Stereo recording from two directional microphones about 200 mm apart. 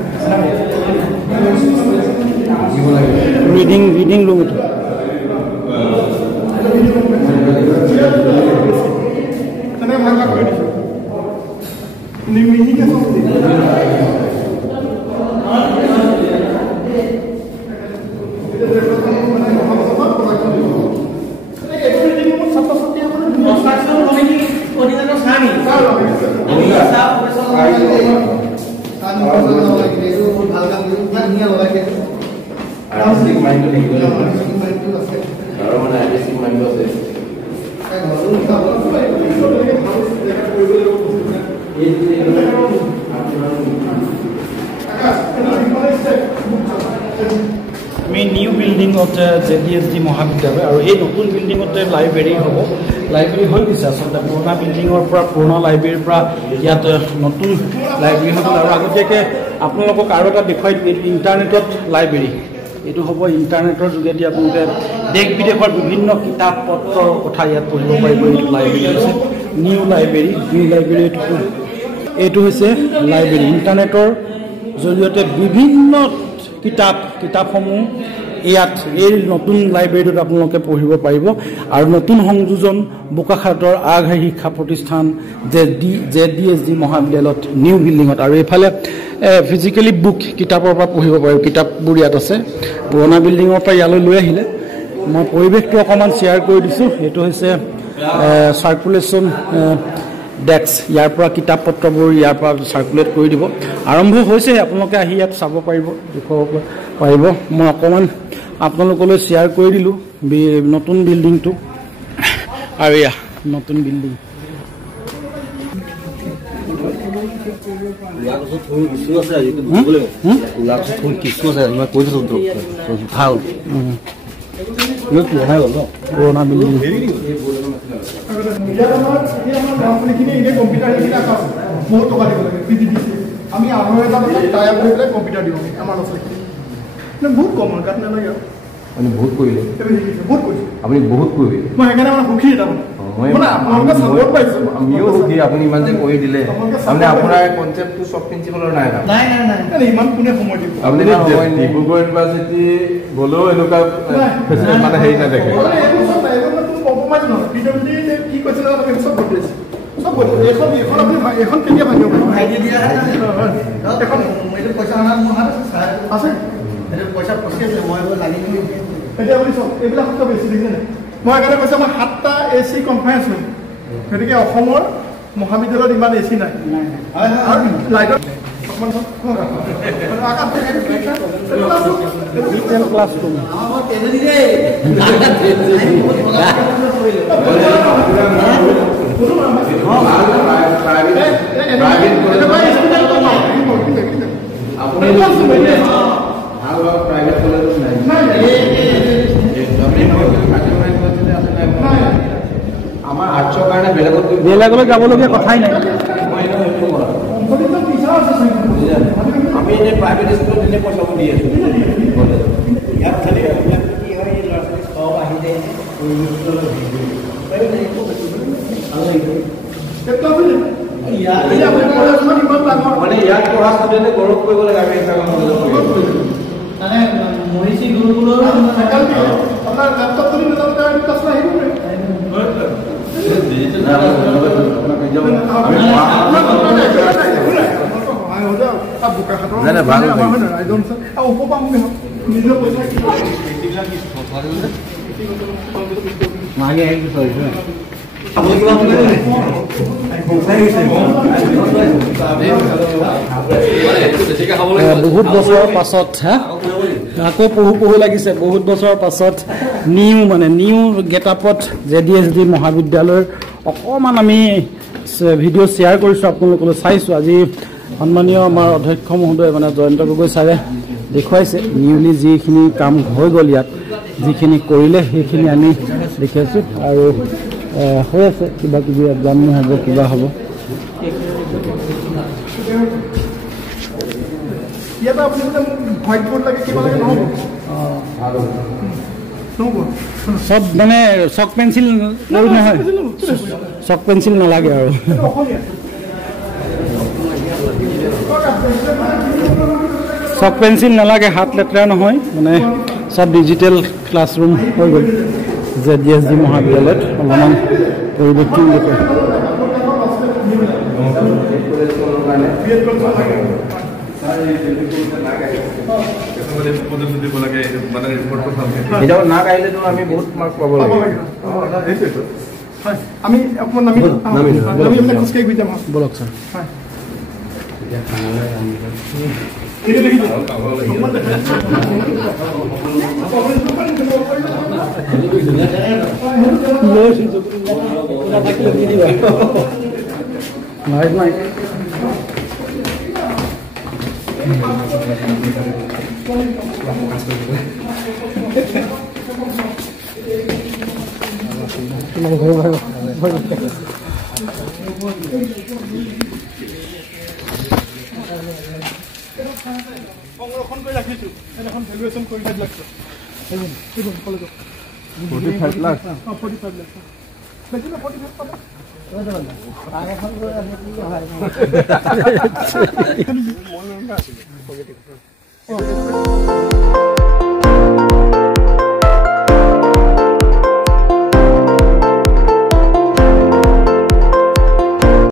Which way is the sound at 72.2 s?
15° right (ahead or behind).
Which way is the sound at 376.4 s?
Centre (ahead or behind).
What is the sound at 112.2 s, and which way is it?
Dog, centre (ahead or behind).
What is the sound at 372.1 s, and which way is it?
Speech, 15° right (ahead or behind).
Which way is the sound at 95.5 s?
15° right (ahead or behind).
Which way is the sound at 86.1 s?
20° right (ahead or behind).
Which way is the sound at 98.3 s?
15° right (ahead or behind).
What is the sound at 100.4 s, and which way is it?
A man's voice, 5° right (ahead or behind).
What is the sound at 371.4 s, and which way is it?
Speech, 5° left (ahead or behind).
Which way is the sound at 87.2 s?
5° right (ahead or behind).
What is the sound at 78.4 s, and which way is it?
A man's voice, 20° right (ahead or behind).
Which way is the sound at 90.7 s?
5° left (ahead or behind).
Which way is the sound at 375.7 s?
Centre (ahead or behind).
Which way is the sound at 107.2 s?
Centre (ahead or behind).